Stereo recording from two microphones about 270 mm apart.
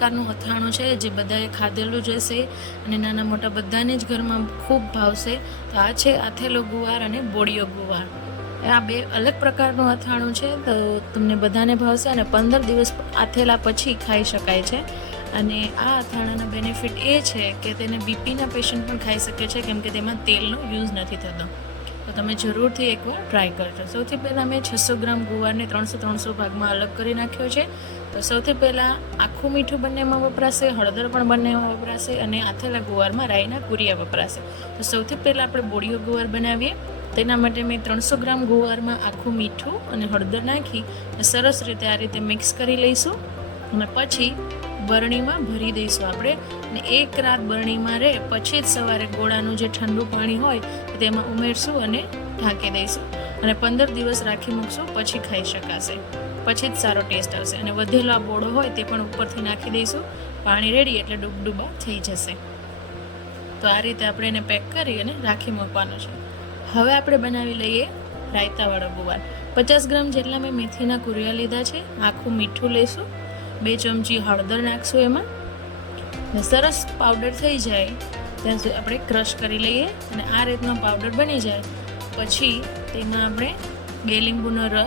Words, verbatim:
પ્રકારનું અથાણું છે જે બધાએ ખાધેલું જ હશે અને નાના મોટા બધાને જ ઘરમાં ખૂબ ભાવશે. તો આ છે આથેલો ગુવાર અને બોળિયો ગુવાર. આ બે અલગ પ્રકારનું અથાણું છે, તો તમને બધાને ભાવશે અને પંદર દિવસ આથેલા પછી ખાઈ શકાય છે. અને આ અથાણાના બેનિફિટ એ છે કે તેને બીપીના પેશન્ટ પણ ખાઈ શકે છે, કેમ કે તેમાં તેલનો યુઝ નથી થતો. તો તમે જરૂરથી એકવાર ટ્રાય કરજો. સૌથી પહેલાં મેં છસો ગ્રામ ગુવારને ત્રણસો ત્રણસો ભાગમાં અલગ કરી નાખ્યો છે. તો સૌથી પહેલાં આખું મીઠું બંનેમાં વપરાશે, હળદર પણ બંનેમાં વપરાશે અને આથેલા ગુવારમાં રાઈના કુરિયા વપરાશે. તો સૌથી પહેલાં આપણે બોળિયો ગુવાર બનાવીએ. તેના માટે મેં ત્રણસો ગ્રામ ગુવારમાં આખું મીઠું અને હળદર નાખી સરસ રીતે આ રીતે મિક્સ કરી લઈશું અને પછી બરણીમાં ભરી દઈશું આપણે. અને એક રાત બરણીમાં રહે પછી જ સવારે ગોળાનું જે ઠંડુ પાણી હોય તેમાં ઉમેરશું અને ઢાંકી દઈશું અને પંદર દિવસ રાખી મૂકશું, પછી ખાઈ શકાશે. પછી જ સારો ટેસ્ટ આવશે. અને વધેલો આ બોળો હોય તે પણ ઉપરથી નાખી દઈશું. પાણી રેડી એટલે ડૂબડૂબા થઈ જશે. તો આ રીતે આપણે એને પેક કરી અને રાખી મૂકવાનું છે. હવે આપણે બનાવી લઈએ રાયતાવાળો ગુવાર. પચાસ ગ્રામ જેટલા મેં મેથીના કુરિયા લીધા છે. આખું મીઠું લઈશું, બે ચમચી હળદર નાખશું એમાં. સરસ પાવડર થઈ જાય ત્યાં સુધી આપણે ક્રશ કરી લઈએ અને આ રીતનો પાવડર બની જાય પછી તેમાં આપણે બે લીંબુનો રસ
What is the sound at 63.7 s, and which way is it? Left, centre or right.
A woman's voice, left.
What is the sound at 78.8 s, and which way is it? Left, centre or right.
A woman's voice, left.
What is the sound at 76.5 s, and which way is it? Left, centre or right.
A woman's voice, left.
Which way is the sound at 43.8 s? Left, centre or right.
Left.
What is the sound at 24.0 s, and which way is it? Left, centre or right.
A woman's voice, left.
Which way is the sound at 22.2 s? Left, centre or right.
Left.